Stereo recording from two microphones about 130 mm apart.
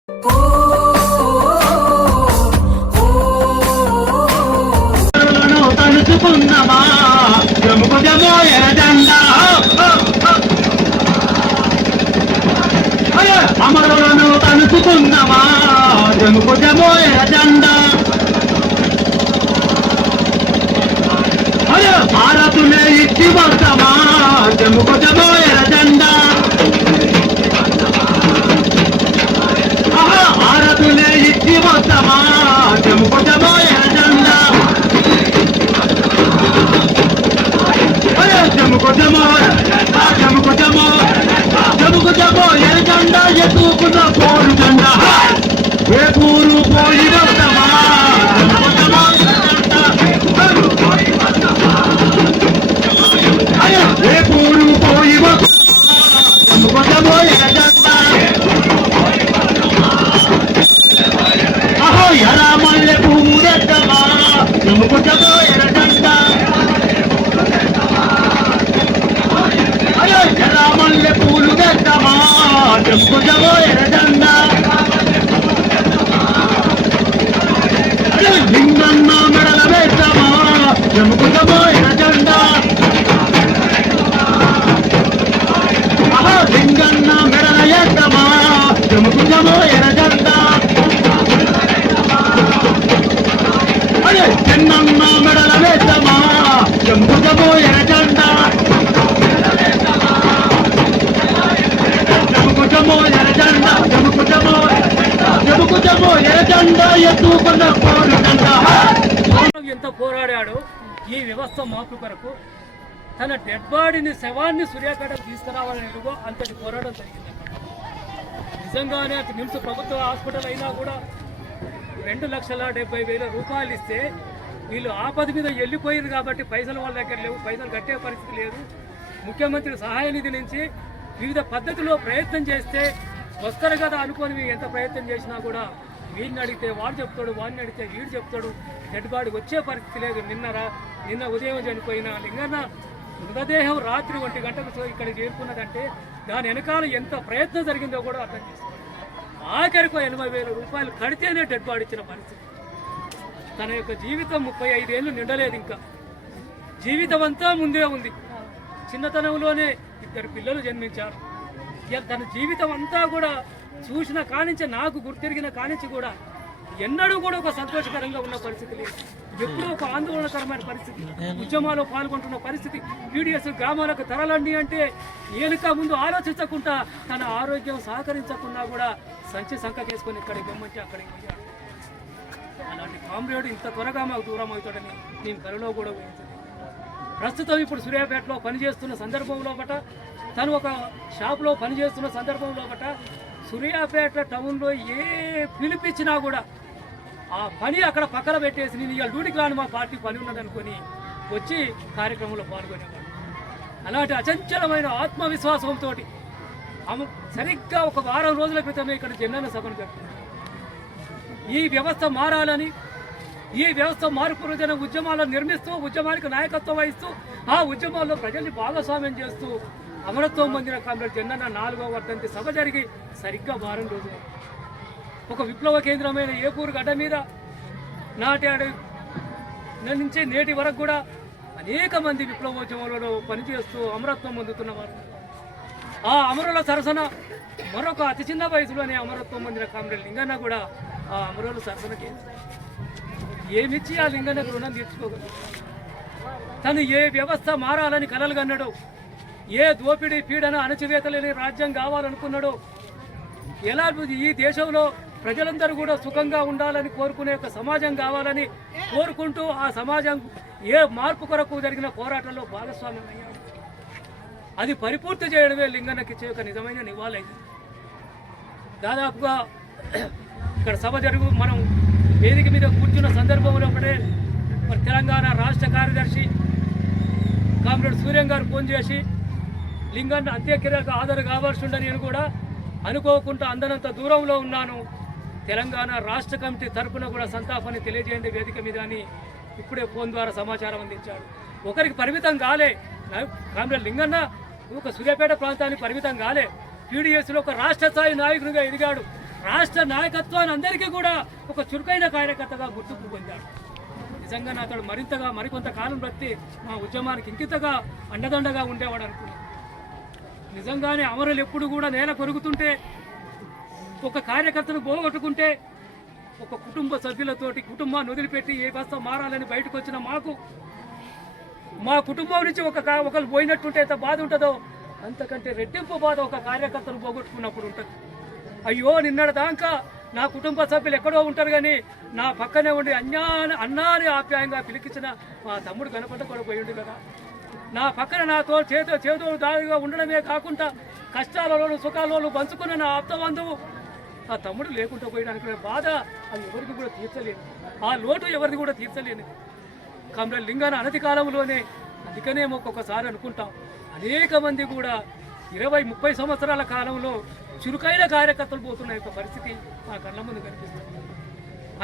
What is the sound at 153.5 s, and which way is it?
Speech, 45° left (ahead or behind).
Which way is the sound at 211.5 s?
30° left (ahead or behind).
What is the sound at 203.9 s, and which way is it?
A man's voice, 35° left (ahead or behind).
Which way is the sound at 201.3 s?
35° left (ahead or behind).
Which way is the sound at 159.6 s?
45° left (ahead or behind).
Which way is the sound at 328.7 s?
30° left (ahead or behind).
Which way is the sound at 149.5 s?
40° left (ahead or behind).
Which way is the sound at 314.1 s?
35° left (ahead or behind).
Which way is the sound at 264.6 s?
35° left (ahead or behind).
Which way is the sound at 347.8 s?
35° left (ahead or behind).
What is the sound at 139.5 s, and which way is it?
A man's voice, 40° left (ahead or behind).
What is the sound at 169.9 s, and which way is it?
Speech, 45° left (ahead or behind).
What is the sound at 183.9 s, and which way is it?
A man's voice, 35° left (ahead or behind).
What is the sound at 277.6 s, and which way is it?
Speech, 35° left (ahead or behind).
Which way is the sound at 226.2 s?
35° left (ahead or behind).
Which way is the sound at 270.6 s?
35° left (ahead or behind).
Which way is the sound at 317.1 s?
30° left (ahead or behind).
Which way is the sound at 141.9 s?
40° left (ahead or behind).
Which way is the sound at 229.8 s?
35° left (ahead or behind).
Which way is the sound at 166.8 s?
50° left (ahead or behind).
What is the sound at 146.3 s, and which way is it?
A man's voice, 40° left (ahead or behind).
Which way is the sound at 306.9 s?
35° left (ahead or behind).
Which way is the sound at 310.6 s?
35° left (ahead or behind).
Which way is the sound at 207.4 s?
35° left (ahead or behind).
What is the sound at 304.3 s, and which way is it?
A man's voice, 35° left (ahead or behind).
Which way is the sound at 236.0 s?
30° left (ahead or behind).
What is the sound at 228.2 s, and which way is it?
Speech, 35° left (ahead or behind).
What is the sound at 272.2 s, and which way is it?
Speech, 35° left (ahead or behind).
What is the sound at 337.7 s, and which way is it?
A man's voice, 35° left (ahead or behind).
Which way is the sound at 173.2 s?
40° left (ahead or behind).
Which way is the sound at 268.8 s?
35° left (ahead or behind).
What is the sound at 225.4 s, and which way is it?
A man's voice, 30° left (ahead or behind).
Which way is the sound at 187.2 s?
35° left (ahead or behind).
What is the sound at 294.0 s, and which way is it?
A man's voice, 35° left (ahead or behind).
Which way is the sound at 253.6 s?
35° left (ahead or behind).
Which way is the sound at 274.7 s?
35° left (ahead or behind).